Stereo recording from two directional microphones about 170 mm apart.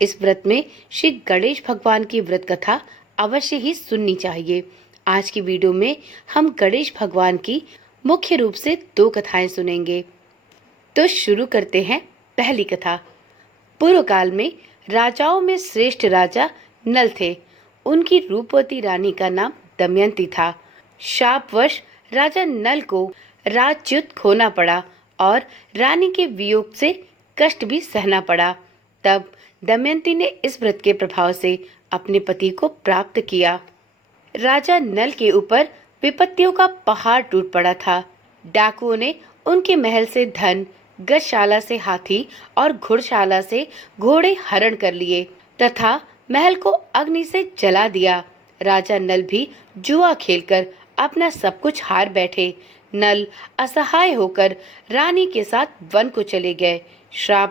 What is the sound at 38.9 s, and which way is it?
A woman's voice, 40° right (ahead or behind).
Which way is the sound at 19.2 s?
40° right (ahead or behind).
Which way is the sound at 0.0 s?
50° right (ahead or behind).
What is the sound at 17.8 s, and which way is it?
A woman's voice, 35° right (ahead or behind).